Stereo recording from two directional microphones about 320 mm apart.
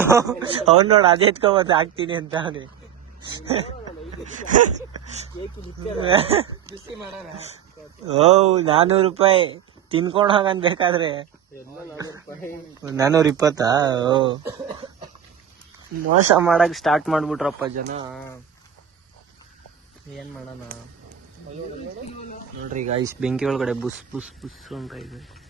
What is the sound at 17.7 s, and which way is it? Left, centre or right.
Speech, right.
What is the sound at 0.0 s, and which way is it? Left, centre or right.
Speech, centre.